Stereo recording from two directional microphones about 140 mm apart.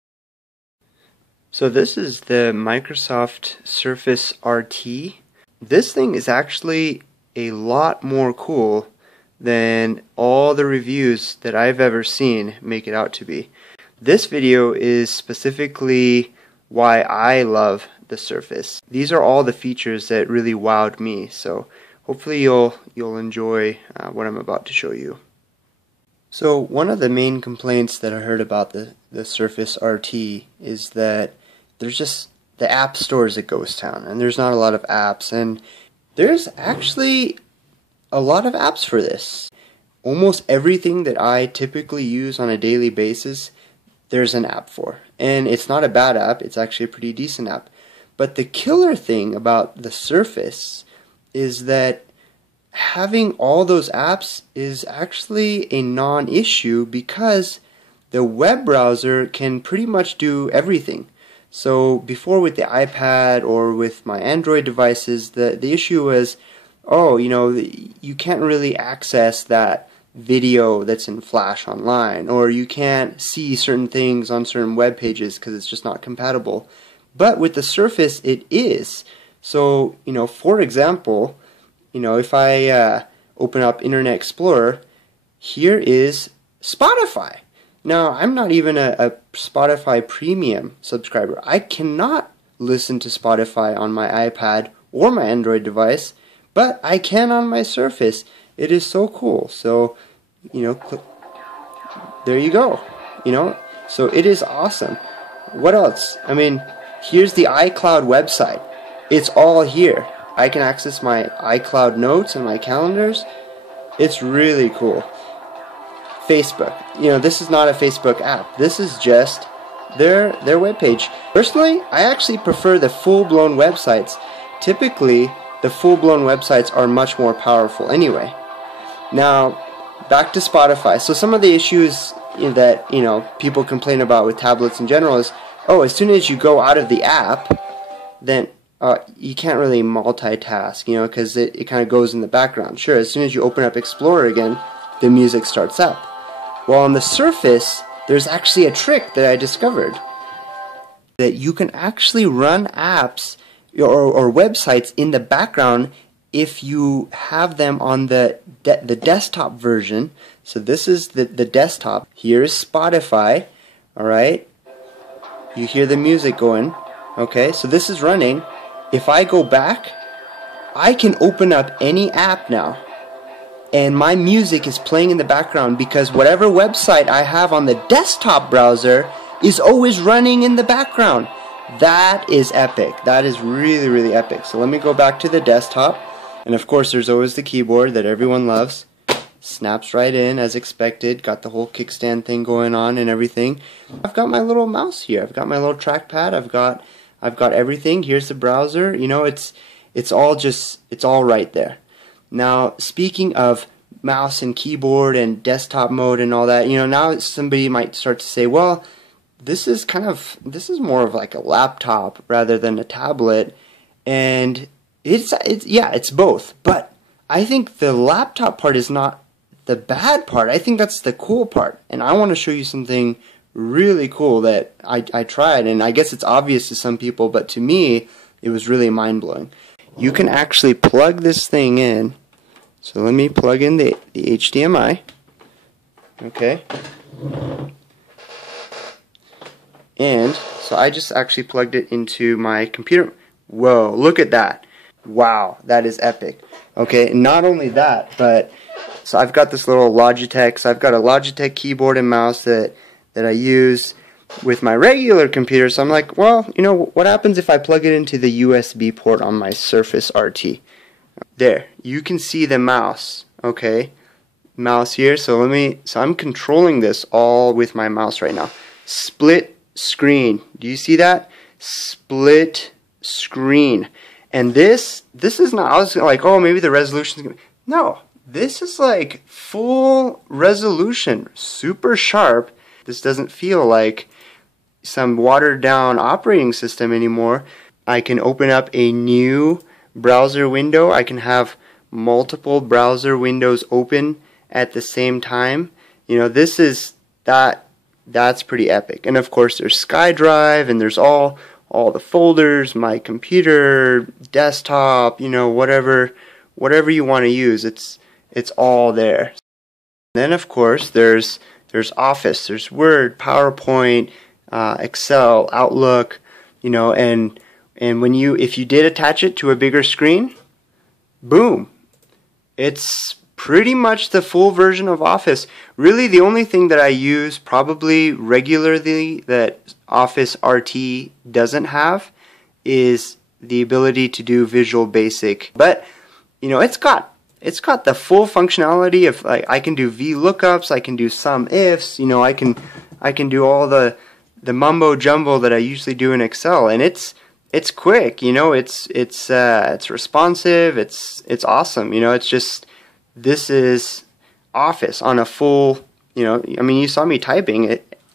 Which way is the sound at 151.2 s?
45° right (ahead or behind).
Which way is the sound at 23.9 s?
5° right (ahead or behind).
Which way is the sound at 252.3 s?
20° right (ahead or behind).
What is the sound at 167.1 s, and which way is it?
Speech, 45° right (ahead or behind).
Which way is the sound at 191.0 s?
40° right (ahead or behind).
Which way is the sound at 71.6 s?
40° right (ahead or behind).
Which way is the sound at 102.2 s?
40° right (ahead or behind).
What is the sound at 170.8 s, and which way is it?
Speech, 40° right (ahead or behind).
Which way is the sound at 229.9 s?
65° right (ahead or behind).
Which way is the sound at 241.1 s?
20° right (ahead or behind).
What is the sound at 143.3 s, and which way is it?
Speech, 35° right (ahead or behind).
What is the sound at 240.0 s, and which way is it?
Speech, 35° right (ahead or behind).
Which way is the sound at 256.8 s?
45° left (ahead or behind).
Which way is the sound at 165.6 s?
40° right (ahead or behind).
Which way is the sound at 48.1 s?
40° right (ahead or behind).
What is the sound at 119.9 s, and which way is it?
Speech, 40° right (ahead or behind).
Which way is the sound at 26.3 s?
25° right (ahead or behind).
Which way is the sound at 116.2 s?
40° right (ahead or behind).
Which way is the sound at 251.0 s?
Centre (ahead or behind).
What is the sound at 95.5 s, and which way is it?
Speech, 35° right (ahead or behind).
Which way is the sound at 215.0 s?
40° right (ahead or behind).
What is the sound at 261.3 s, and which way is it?
Speech, centre (ahead or behind).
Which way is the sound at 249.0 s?
20° right (ahead or behind).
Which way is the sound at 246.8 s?
70° right (ahead or behind).